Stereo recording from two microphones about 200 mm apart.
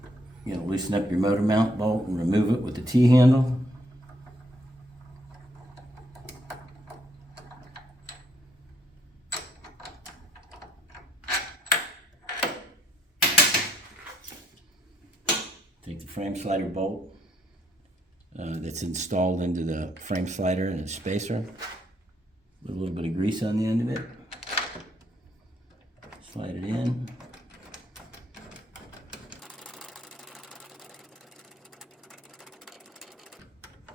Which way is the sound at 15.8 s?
30° right (ahead or behind).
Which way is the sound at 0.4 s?
20° right (ahead or behind).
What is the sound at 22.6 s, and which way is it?
Speech, 25° right (ahead or behind).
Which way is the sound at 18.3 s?
35° right (ahead or behind).